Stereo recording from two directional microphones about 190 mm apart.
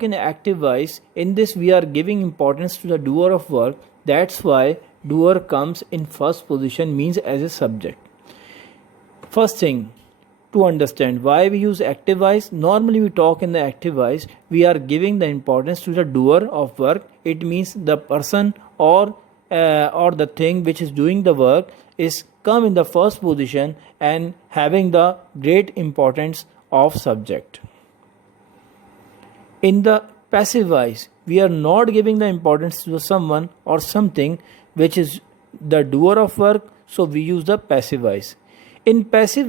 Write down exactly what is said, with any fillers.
in active voice, in this we are giving importance to the doer of work. That's why doer comes in first position, means as a subject. First thing to understand why we use active voice. Normally we talk in the active voice, we are giving the importance to the doer of work. It means the person or uh, or the thing which is doing the work is come in the first position and having the great importance of subject. In the passive voice, we are not giving the importance to someone or something which is the doer of work, so we use the passive voice. In passive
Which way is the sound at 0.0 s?
30° right (ahead or behind).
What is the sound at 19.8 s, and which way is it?
Speech, 35° right (ahead or behind).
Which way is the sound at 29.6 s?
40° right (ahead or behind).